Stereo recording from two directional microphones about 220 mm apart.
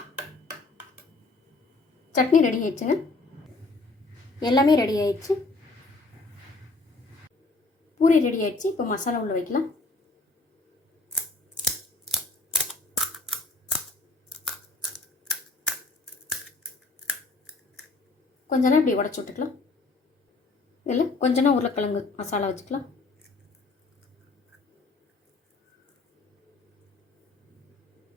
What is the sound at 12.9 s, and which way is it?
Scissors, centre (ahead or behind).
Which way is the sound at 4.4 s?
20° left (ahead or behind).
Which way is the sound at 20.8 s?
30° left (ahead or behind).